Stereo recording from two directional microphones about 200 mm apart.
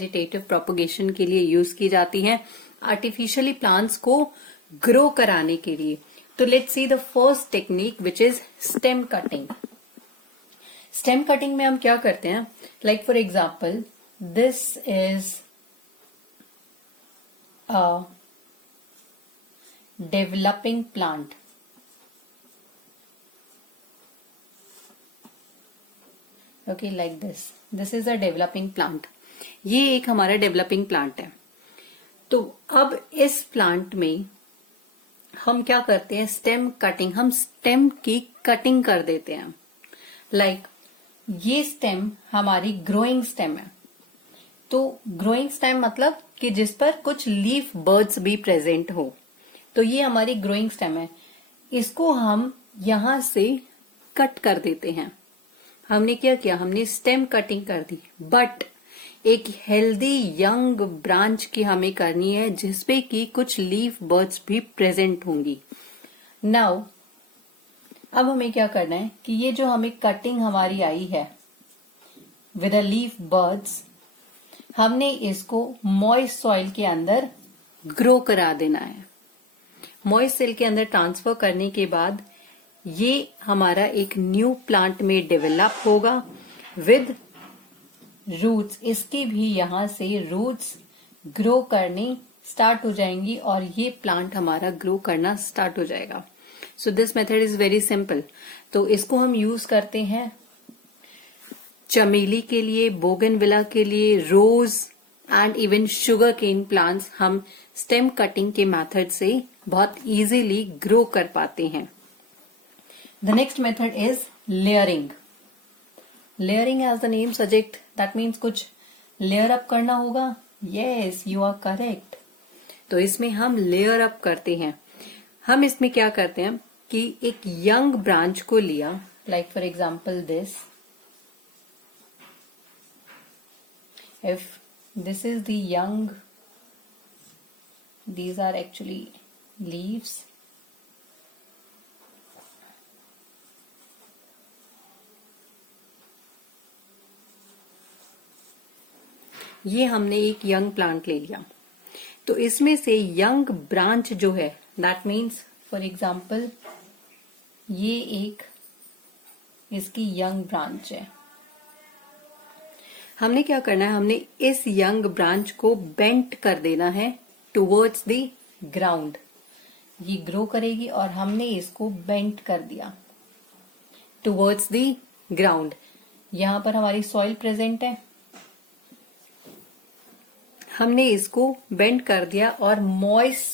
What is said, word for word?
Vegetative propagation के लिए use की जाती हैं, आर्टिफिशियली प्लांट्स को ग्रो कराने के लिए। तो let's see the first technique which is stem cutting. Stem cutting में हम क्या करते हैं, like for example this is a developing plant, okay like this, this is a developing plant. ये एक हमारा डेवलपिंग प्लांट है। तो अब इस प्लांट में हम क्या करते हैं, स्टेम कटिंग, हम स्टेम की कटिंग कर देते हैं। लाइक like, ये स्टेम हमारी ग्रोइंग स्टेम है। तो ग्रोइंग स्टेम मतलब कि जिस पर कुछ लीफ बर्ड्स भी प्रेजेंट हो, तो ये हमारी ग्रोइंग स्टेम है। इसको हम यहां से कट कर देते हैं। हमने क्या किया, हमने स्टेम कटिंग कर दी, बट एक हेल्दी यंग ब्रांच की हमें करनी है जिसपे कि कुछ लीफ बर्ड्स भी प्रेजेंट होंगी। नाउ अब हमें क्या करना है कि ये जो हमें कटिंग हमारी आई है विद अ लीफ बर्ड्स, हमने इसको मॉइस्ट सॉइल के अंदर ग्रो करा देना है। मॉइस्ट सॉइल के अंदर ट्रांसफर करने के बाद ये हमारा एक न्यू प्लांट में डेवलप होगा विद रूट्स। इसकी भी यहां से रूट्स ग्रो करनी स्टार्ट हो जाएंगी और ये प्लांट हमारा ग्रो करना स्टार्ट हो जाएगा। So this method is very simple. तो इसको हम यूज करते हैं चमेली के लिए, बोगनविला के लिए, रोज and even sugar cane plants हम स्टेम कटिंग के मेथड से बहुत इजीली ग्रो कर पाते हैं। The next method is layering. Layering as the name suggests, that means कुछ layer up करना होगा। Yes, you are correct. तो इसमें हम layer up करते हैं। हम इसमें क्या करते हैं कि एक young branch को लिया, like for example this. If this is the young, these are actually leaves. ये हमने एक यंग प्लांट ले लिया, तो इसमें से यंग ब्रांच जो है, दैट मीन्स फॉर एग्जाम्पल ये एक इसकी यंग ब्रांच है। हमने क्या करना है, हमने इस यंग ब्रांच को बेंट कर देना है टुवर्ड्स द ग्राउंड। ये ग्रो करेगी और हमने इसको बेंट कर दिया टुवर्ड्स द ग्राउंड। यहां पर हमारी सॉइल प्रेजेंट है, हमने इसको बेंड कर दिया और मॉइस्ट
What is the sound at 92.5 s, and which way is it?
A woman's voice, 30° left (ahead or behind).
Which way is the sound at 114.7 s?
35° left (ahead or behind).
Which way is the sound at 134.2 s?
40° left (ahead or behind).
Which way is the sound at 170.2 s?
30° left (ahead or behind).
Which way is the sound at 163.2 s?
50° left (ahead or behind).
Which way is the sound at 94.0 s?
40° left (ahead or behind).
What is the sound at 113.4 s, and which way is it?
A woman's voice, 35° left (ahead or behind).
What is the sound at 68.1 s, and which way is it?
Speech, 40° left (ahead or behind).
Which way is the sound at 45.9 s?
40° left (ahead or behind).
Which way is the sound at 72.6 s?
30° left (ahead or behind).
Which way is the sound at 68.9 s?
30° left (ahead or behind).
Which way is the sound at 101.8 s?
50° left (ahead or behind).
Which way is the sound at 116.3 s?
40° left (ahead or behind).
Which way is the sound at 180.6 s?
50° left (ahead or behind).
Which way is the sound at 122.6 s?
50° left (ahead or behind).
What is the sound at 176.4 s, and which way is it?
Speech, 35° left (ahead or behind).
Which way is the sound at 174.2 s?
45° left (ahead or behind).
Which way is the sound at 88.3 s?
30° left (ahead or behind).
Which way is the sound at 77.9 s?
50° left (ahead or behind).